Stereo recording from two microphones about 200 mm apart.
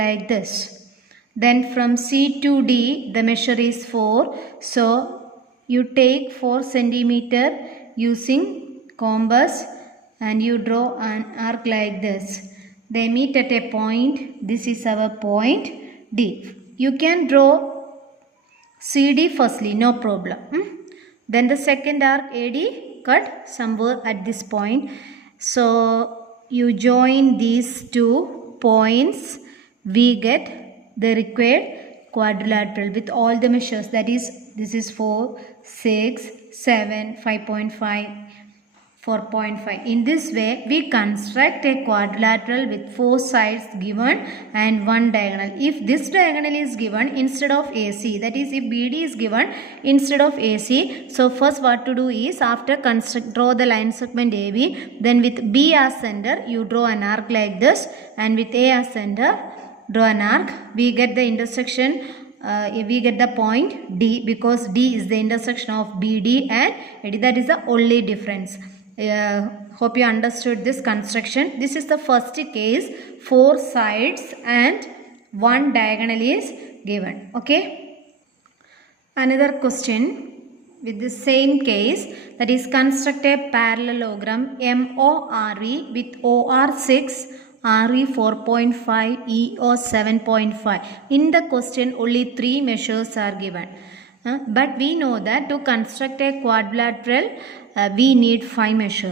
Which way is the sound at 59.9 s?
55° right (ahead or behind).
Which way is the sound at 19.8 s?
55° right (ahead or behind).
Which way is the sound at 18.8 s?
55° right (ahead or behind).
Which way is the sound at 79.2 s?
60° right (ahead or behind).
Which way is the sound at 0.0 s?
50° right (ahead or behind).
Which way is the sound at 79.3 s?
60° right (ahead or behind).